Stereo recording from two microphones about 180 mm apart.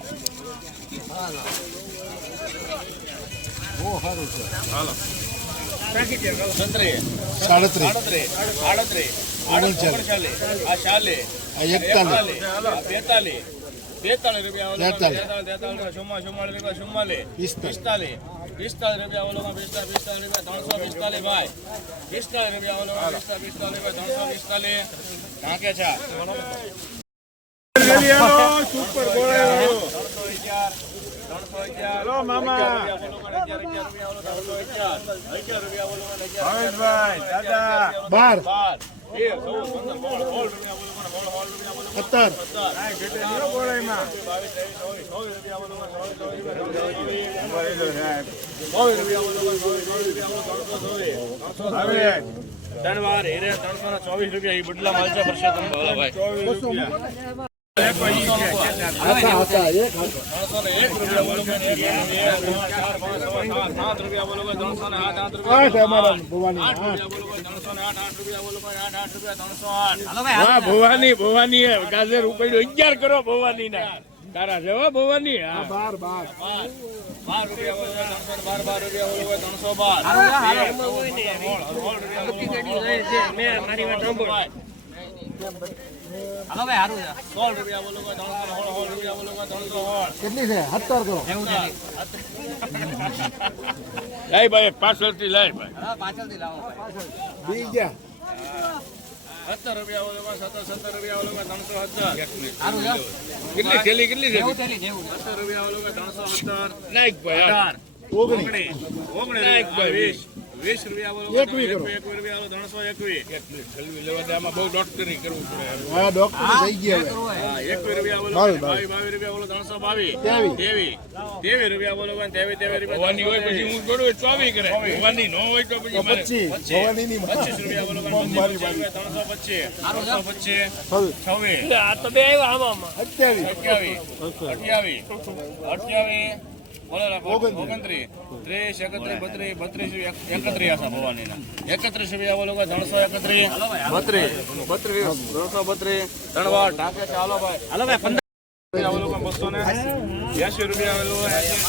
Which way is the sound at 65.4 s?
40° left (ahead or behind).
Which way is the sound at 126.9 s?
45° left (ahead or behind).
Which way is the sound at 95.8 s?
20° right (ahead or behind).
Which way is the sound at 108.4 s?
60° right (ahead or behind).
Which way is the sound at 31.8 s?
15° right (ahead or behind).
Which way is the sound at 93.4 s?
50° right (ahead or behind).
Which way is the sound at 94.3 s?
35° left (ahead or behind).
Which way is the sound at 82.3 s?
80° right.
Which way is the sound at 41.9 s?
45° right (ahead or behind).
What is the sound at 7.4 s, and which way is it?
A man's voice, 50° right (ahead or behind).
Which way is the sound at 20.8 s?
40° right (ahead or behind).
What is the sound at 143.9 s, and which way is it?
Speech, 15° right (ahead or behind).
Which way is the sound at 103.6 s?
60° right (ahead or behind).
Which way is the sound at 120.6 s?
55° right (ahead or behind).